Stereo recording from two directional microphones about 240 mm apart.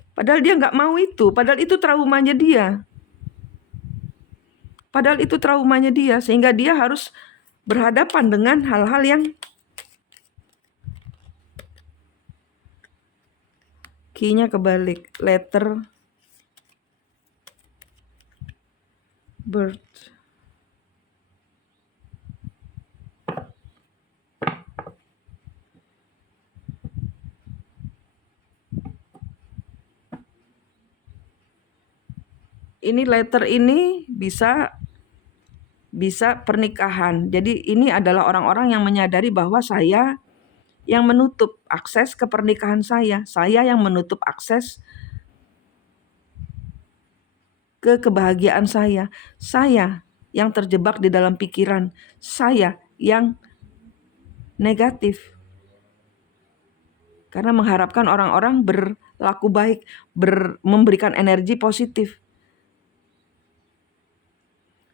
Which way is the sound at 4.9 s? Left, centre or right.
Left.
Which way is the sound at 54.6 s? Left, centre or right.
Left.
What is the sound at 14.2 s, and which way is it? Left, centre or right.
A woman's voice, left.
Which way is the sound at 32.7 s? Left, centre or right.
Left.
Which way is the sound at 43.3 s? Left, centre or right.
Left.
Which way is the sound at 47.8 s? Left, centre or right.
Left.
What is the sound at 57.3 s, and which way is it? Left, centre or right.
A man's voice, left.